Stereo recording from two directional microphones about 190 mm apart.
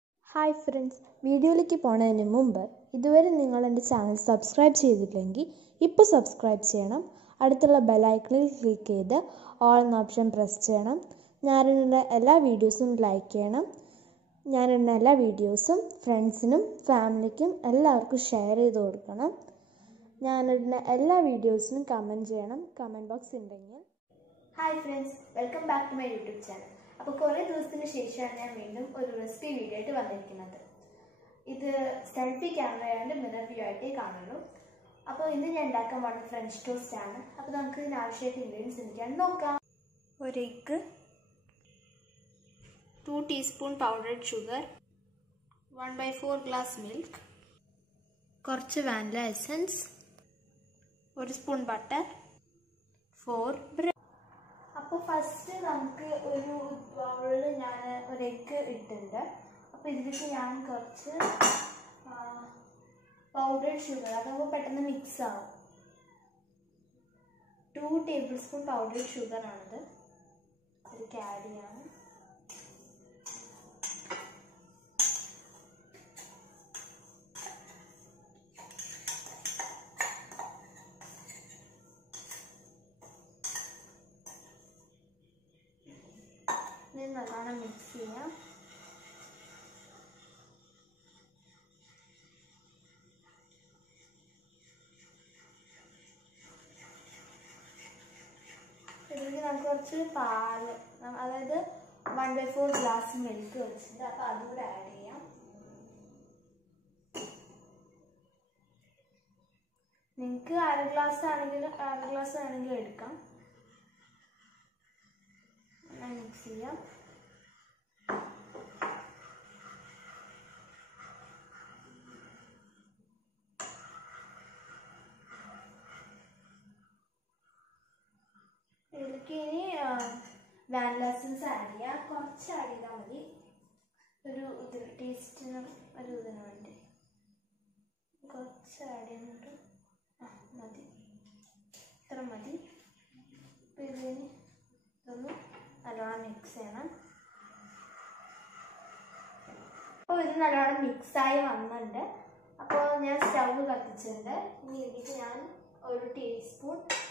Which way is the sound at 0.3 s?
10° right (ahead or behind).